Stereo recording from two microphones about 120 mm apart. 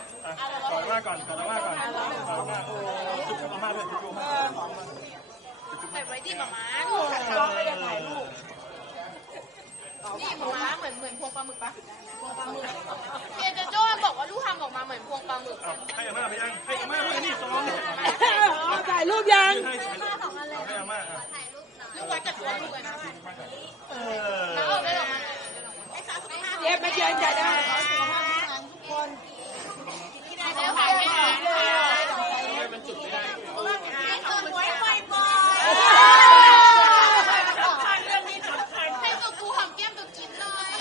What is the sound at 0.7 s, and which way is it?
Speech, 25° left (ahead or behind).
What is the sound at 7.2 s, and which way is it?
Speech, centre (ahead or behind).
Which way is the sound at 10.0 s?
Centre (ahead or behind).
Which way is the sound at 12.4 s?
Centre (ahead or behind).